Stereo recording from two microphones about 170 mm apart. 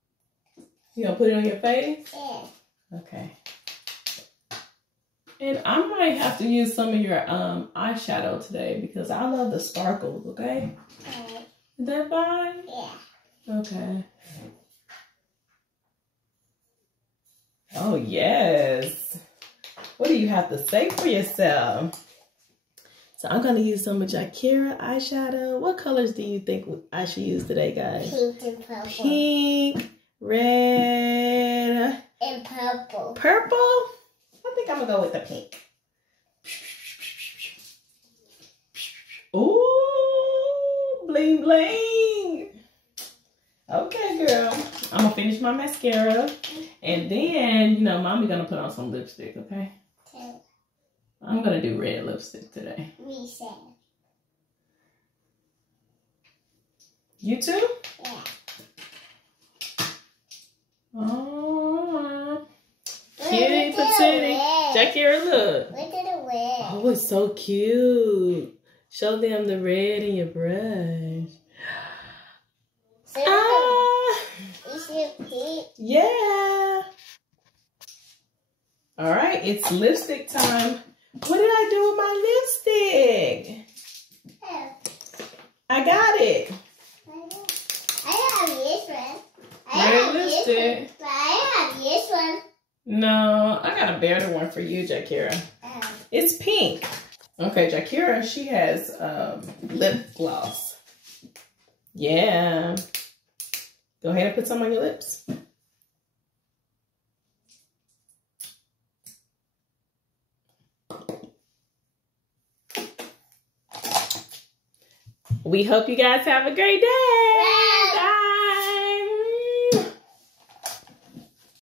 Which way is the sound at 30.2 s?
30° right (ahead or behind).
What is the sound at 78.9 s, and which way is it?
A woman's voice, 25° right (ahead or behind).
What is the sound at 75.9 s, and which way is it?
Speech, 35° right (ahead or behind).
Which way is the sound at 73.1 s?
5° right (ahead or behind).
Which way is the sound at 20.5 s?
25° right (ahead or behind).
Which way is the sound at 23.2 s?
30° right (ahead or behind).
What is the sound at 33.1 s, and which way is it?
A child's voice, 20° right (ahead or behind).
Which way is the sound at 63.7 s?
5° right (ahead or behind).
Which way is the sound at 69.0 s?
5° right (ahead or behind).